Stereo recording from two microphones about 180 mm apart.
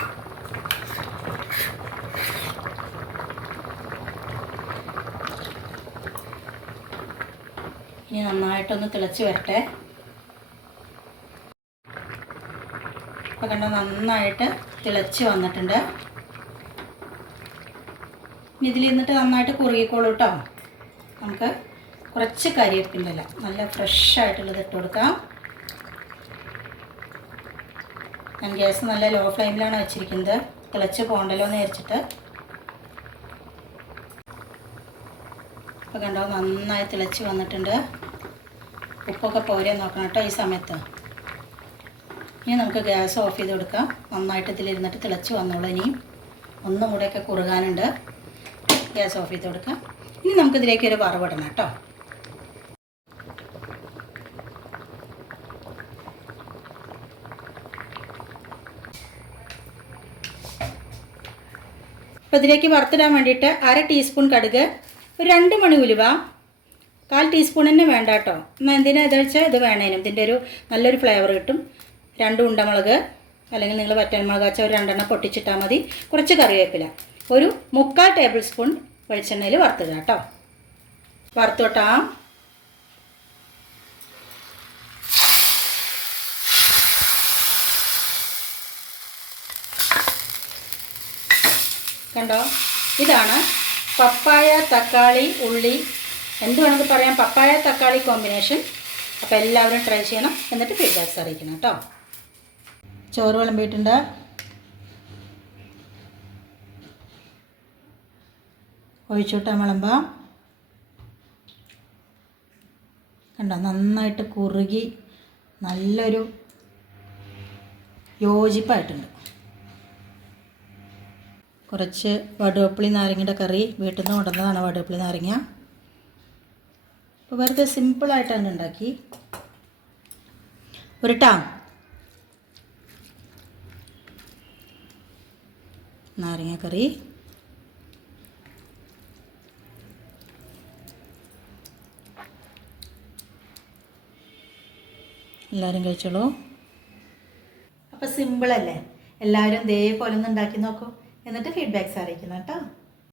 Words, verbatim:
ഇനി നന്നായിട്ടൊന്ന് തിളച്ച് വരട്ടെ. അപ്പോൾ കണ്ടോ നന്നായിട്ട് തിളച്ച് വന്നിട്ടുണ്ട്. ഇനി ഇതിൽ നിന്നിട്ട് നന്നായിട്ട് കുറുകിക്കോളൂ കേട്ടോ. നമുക്ക് കുറച്ച് കരിവേപ്പിൻ്റെ ഇല നല്ല ഫ്രഷ് ആയിട്ടുള്ളത് ഇട്ട് കൊടുക്കാം. ഞാൻ ഗ്യാസ് നല്ല ലോ ഫ്ലെയിമിലാണ് വെച്ചിരിക്കുന്നത്, തിളച്ച് പോകണ്ടല്ലോ എന്ന് വിചാരിച്ചിട്ട്. അപ്പോൾ കണ്ടോ നന്നായി തിളച്ച് വന്നിട്ടുണ്ട്. ഉപ്പൊക്കെ പോരെ നോക്കണം കേട്ടോ ഈ സമയത്ത്. ഇനി നമുക്ക് ഗ്യാസ് ഓഫ് ചെയ്ത് കൊടുക്കാം. നന്നായിട്ട് ഇതിലിരുന്നിട്ട് തിളച്ച് വന്നോളൂ. ഇനിയും ഒന്നും കൂടെയൊക്കെ കുറുകാനുണ്ട്. ഗ്യാസ് ഓഫ് ചെയ്ത് കൊടുക്കാം. ഇനി നമുക്കിതിലേക്ക് ഒരു വറവിടണം കേട്ടോ. അപ്പോൾ ഇതിലേക്ക് വറുത്തിടാൻ വേണ്ടിയിട്ട് അര ടീസ്പൂൺ കടുക്, ഒരു രണ്ട് മണി ഉലുവ, കാൽ ടീസ്പൂൺ തന്നെ വേണ്ട കേട്ടോ. എന്നാൽ എന്തിനാ ഇതാ വെച്ചാൽ ഇത് വേണേനും ഇതിൻ്റെ ഒരു നല്ലൊരു ഫ്ലേവർ കിട്ടും. രണ്ട് ഉണ്ടമുളക് അല്ലെങ്കിൽ നിങ്ങൾ വറ്റൽമുളക് വെച്ചാൽ ഒരു രണ്ടെണ്ണം പൊട്ടിച്ചിട്ടാൽ മതി. കുറച്ച് കറിവേപ്പില, ഒരു മുക്കാൽ ടേബിൾ സ്പൂൺ വെളിച്ചെണ്ണയിൽ വറുത്തിടുക കേട്ടോ. വറുത്തോട്ടാം. കണ്ടോ ഇതാണ് പപ്പായ തക്കാളി ഉള്ളി എന്ത് വേണമെങ്കിൽ പറയാം, പപ്പായ തക്കാളി കോമ്പിനേഷൻ. അപ്പോൾ എല്ലാവരും ട്രൈ ചെയ്യണം, എന്നിട്ട് ഫീഡ്ബാക്ക്സ് അറിയിക്കണം കേട്ടോ. ചോറ് വിളമ്പിയിട്ടുണ്ട്. ഒഴിച്ചുവിട്ടാൽ വിളമ്പാം. കണ്ടോ നന്നായിട്ട് കുറുകി നല്ലൊരു യോജിപ്പായിട്ടുണ്ട്. കുറച്ച് വടുവപ്പുളി നാരങ്ങയുടെ കറി വീട്ടിൽ നിന്ന് കൊണ്ടുവന്നതാണ്. വടുവപ്പുളി നാരങ്ങ അപ്പോൾ വെറുതെ സിമ്പിളായിട്ടാണ് ഉണ്ടാക്കി. ഉരുട്ടാം. നാരങ്ങ കറി, എല്ലാവരും കഴിച്ചോളൂ. അപ്പോൾ സിമ്പിളല്ലേ? എല്ലാവരും ഇതേപോലെ ഒന്ന് ഉണ്ടാക്കി നോക്കൂ, എന്നിട്ട് ഫീഡ്ബാക്ക്സ് അറിയിക്കണം കേട്ടോ.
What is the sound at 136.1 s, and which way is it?
Speech, 35° right (ahead or behind).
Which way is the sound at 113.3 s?
35° right (ahead or behind).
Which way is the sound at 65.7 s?
65° left (ahead or behind).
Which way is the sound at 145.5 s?
35° right (ahead or behind).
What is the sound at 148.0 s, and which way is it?
Speech, centre (ahead or behind).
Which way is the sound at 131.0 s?
35° right (ahead or behind).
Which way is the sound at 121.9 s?
40° right (ahead or behind).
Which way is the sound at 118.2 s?
35° right (ahead or behind).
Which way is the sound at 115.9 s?
35° right (ahead or behind).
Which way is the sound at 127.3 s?
45° right (ahead or behind).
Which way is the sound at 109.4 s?
35° right (ahead or behind).